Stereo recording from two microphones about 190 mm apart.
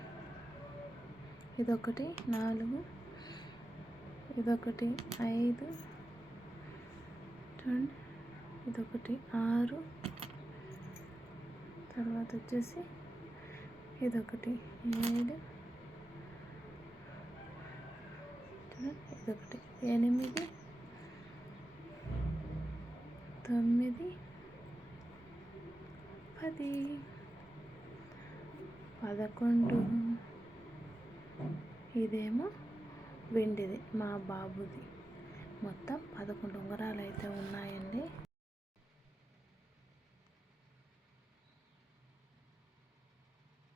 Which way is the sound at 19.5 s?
15° left (ahead or behind).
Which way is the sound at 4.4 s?
20° left (ahead or behind).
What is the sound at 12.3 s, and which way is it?
Speech, 15° left (ahead or behind).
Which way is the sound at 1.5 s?
20° left (ahead or behind).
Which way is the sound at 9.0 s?
10° left (ahead or behind).